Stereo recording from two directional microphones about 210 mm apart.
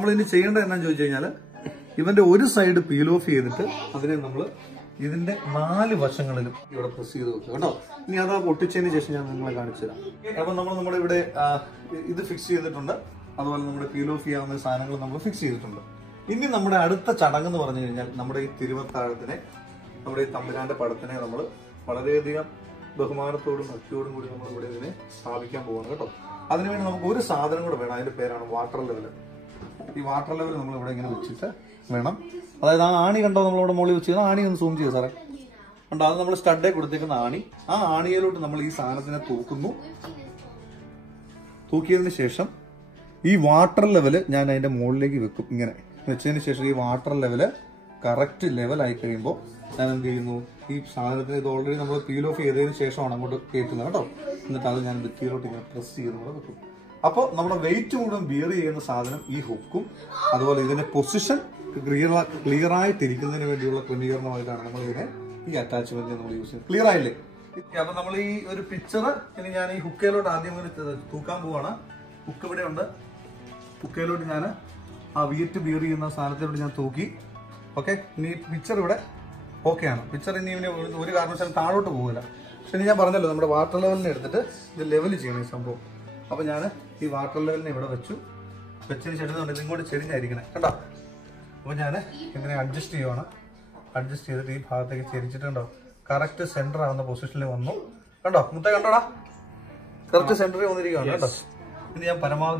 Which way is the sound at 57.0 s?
25° right (ahead or behind).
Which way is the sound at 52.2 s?
30° right (ahead or behind).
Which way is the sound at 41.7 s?
30° right (ahead or behind).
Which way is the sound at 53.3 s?
5° right (ahead or behind).